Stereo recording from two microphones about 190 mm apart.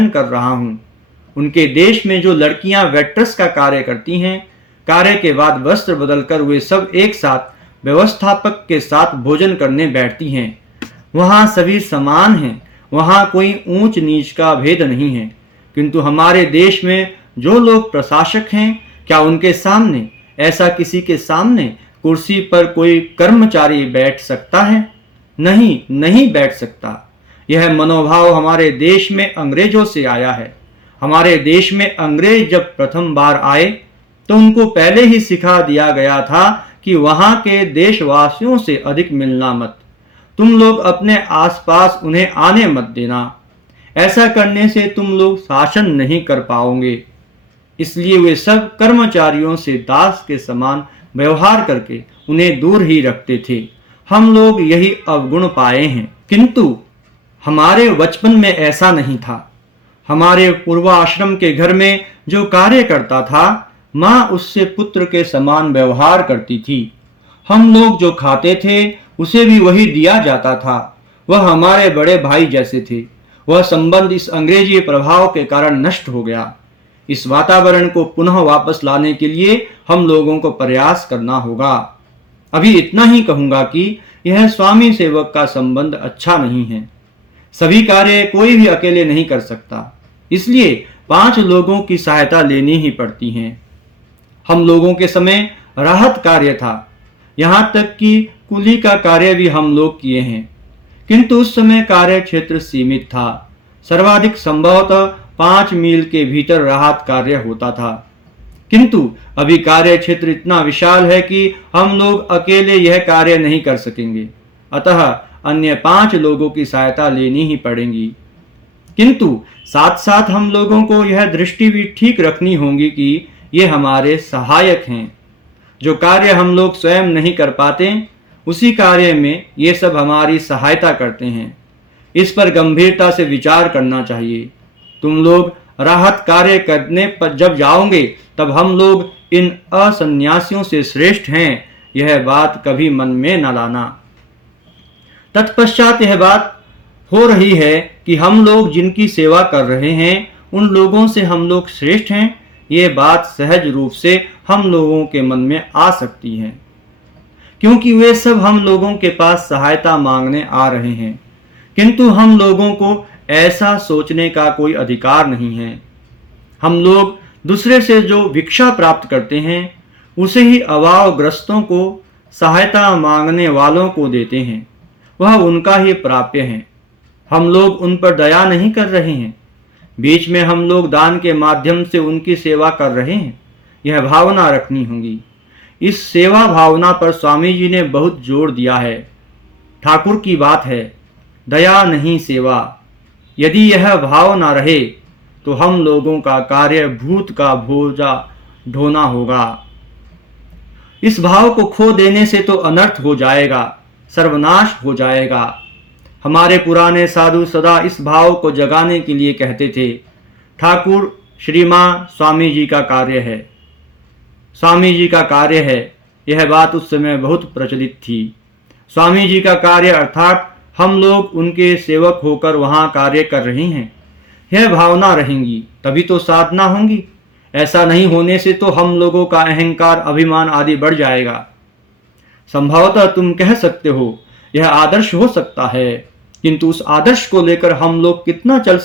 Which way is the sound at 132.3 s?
35° left (ahead or behind).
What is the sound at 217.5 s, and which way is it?
A man's voice, 40° left (ahead or behind).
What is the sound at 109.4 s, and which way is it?
Speech, 35° left (ahead or behind).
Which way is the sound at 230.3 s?
35° left (ahead or behind).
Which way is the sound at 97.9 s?
30° left (ahead or behind).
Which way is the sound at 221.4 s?
35° left (ahead or behind).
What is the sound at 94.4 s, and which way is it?
Speech, 35° left (ahead or behind).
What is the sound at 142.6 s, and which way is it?
Speech, 35° left (ahead or behind).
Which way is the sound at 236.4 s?
35° left (ahead or behind).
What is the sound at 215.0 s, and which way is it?
A man's voice, 35° left (ahead or behind).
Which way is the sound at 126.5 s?
35° left (ahead or behind).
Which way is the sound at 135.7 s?
35° left (ahead or behind).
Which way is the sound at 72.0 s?
35° left (ahead or behind).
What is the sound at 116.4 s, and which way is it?
Speech, 35° left (ahead or behind).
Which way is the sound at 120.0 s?
35° left (ahead or behind).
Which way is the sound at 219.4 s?
35° left (ahead or behind).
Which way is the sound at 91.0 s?
35° left (ahead or behind).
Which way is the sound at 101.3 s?
35° left (ahead or behind).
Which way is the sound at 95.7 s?
35° left (ahead or behind).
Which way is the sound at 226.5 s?
35° left (ahead or behind).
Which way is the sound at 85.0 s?
35° left (ahead or behind).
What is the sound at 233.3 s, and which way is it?
A man's voice, 35° left (ahead or behind).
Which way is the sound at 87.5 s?
35° left (ahead or behind).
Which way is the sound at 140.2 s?
35° left (ahead or behind).